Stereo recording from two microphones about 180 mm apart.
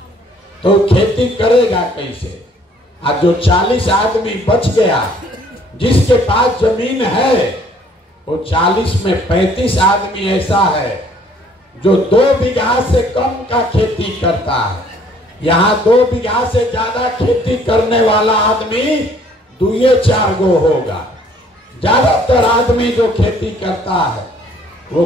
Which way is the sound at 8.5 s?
30° left (ahead or behind).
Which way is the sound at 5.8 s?
30° left (ahead or behind).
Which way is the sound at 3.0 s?
30° left (ahead or behind).